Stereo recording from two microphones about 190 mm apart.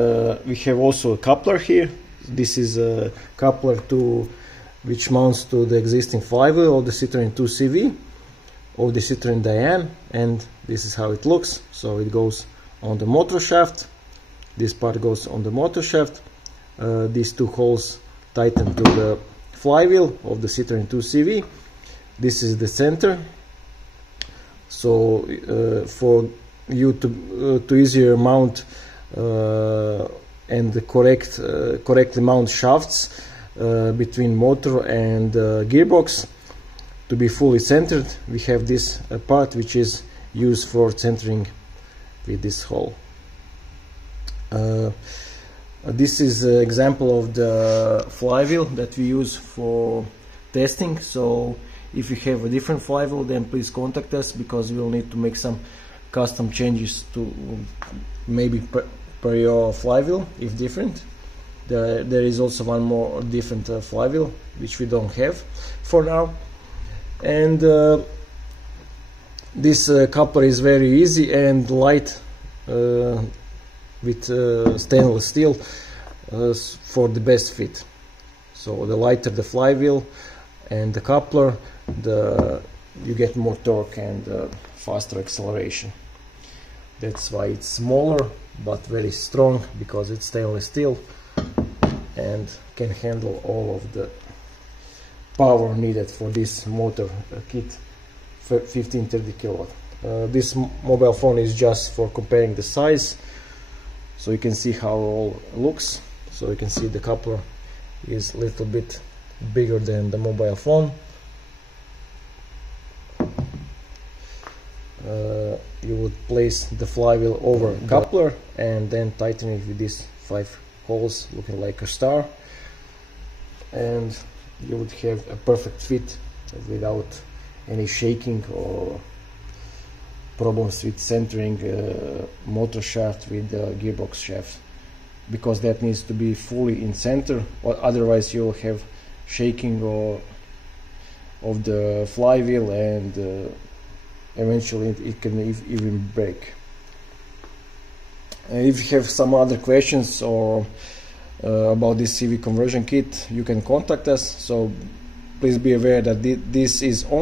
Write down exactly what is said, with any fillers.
Uh, we have also a coupler here. This is a coupler to which mounts to the existing flywheel of the Citroen two C V of the Citroen Diane, and this is how it looks. So it goes on the motor shaft. This part goes on the motor shaft. Uh, these two holes tighten to the flywheel of the Citroen two C V. This is the center. So uh, for you to uh, to easier mount uh, and the correct uh, correctly mount shafts uh, between motor and uh, gearbox to be fully centered, we have this uh, part which is used for centering with this hole. Uh, this is an example of the flywheel that we use for testing. So if you have a different flywheel, then please contact us, because we'll need to make some custom changes to maybe per, per your flywheel if different. There, there is also one more different uh, flywheel which we don't have for now. And uh, this uh, coupler is very easy and light uh, with uh, stainless steel uh, for the best fit. So the lighter the flywheel and the coupler, the you get more torque and uh, faster acceleration. That's why it's smaller but very strong, because it's stainless steel and can handle all of the power needed for this motor uh, kit, fifteen thirty kilowatt. Uh, this mobile phone is just for comparing the size, so you can see how it all looks. So you can see the coupler is a little bit bigger than the mobile phone. Uh, you would place the flywheel over the coupler and then tighten it with these five holes looking like a star, and you would have a perfect fit without any shaking or problems with centering uh, motor shaft with the gearbox shaft, because that needs to be fully in center, or otherwise you will have shaking or of the flywheel, and uh, eventually it, it can even break. Uh, if you have some other questions or uh, about this C V conversion kit, you can contact us. So please be aware that th this is only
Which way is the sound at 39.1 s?
15° right (ahead or behind).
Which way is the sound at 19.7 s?
15° right (ahead or behind).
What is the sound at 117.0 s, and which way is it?
Speech, 20° right (ahead or behind).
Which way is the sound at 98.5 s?
15° right (ahead or behind).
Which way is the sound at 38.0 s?
25° right (ahead or behind).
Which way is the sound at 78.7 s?
15° right (ahead or behind).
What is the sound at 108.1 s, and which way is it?
Speech, 55° right (ahead or behind).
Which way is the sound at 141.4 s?
5° right (ahead or behind).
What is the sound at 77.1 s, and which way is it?
Speech, 30° right (ahead or behind).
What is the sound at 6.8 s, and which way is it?
Speech, 30° right (ahead or behind).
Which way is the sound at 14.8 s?
15° right (ahead or behind).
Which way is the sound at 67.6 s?
20° right (ahead or behind).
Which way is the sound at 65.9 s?
15° right (ahead or behind).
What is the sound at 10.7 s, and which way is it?
Speech, 35° right (ahead or behind).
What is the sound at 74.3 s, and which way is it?
Speech, 20° right (ahead or behind).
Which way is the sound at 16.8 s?
20° right (ahead or behind).